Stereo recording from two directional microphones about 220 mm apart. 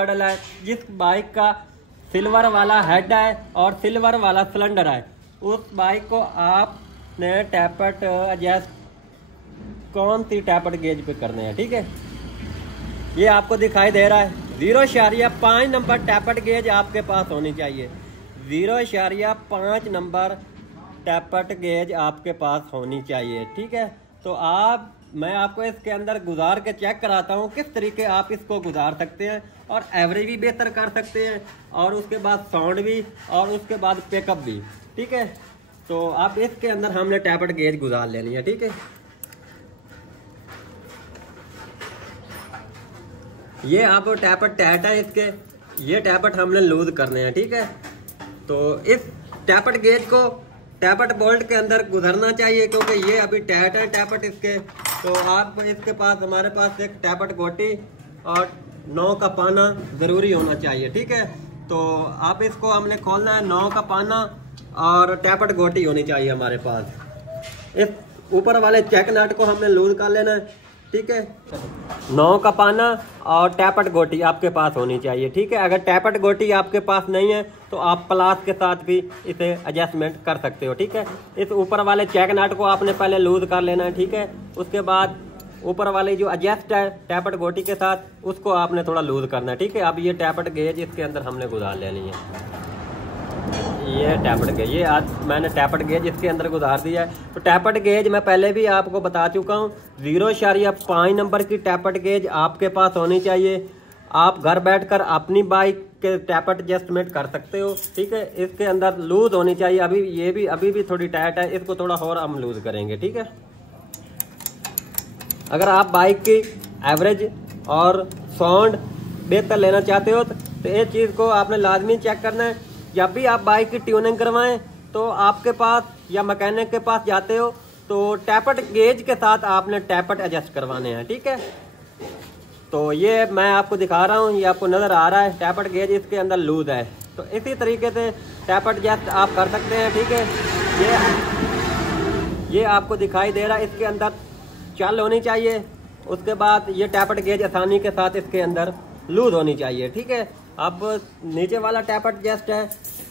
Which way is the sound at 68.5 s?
45° right (ahead or behind).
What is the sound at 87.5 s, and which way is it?
Speech, 5° right (ahead or behind).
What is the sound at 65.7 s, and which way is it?
A man's voice, 35° right (ahead or behind).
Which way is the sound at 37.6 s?
45° right (ahead or behind).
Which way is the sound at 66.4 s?
45° right (ahead or behind).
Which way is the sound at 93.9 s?
Centre (ahead or behind).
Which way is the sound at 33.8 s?
30° right (ahead or behind).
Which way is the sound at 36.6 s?
35° right (ahead or behind).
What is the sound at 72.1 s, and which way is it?
A man's voice, centre (ahead or behind).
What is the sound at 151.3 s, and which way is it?
Speech, 5° left (ahead or behind).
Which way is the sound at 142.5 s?
5° right (ahead or behind).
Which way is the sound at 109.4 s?
Centre (ahead or behind).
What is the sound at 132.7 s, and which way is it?
Speech, centre (ahead or behind).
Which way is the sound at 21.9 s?
30° right (ahead or behind).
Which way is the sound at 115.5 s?
Centre (ahead or behind).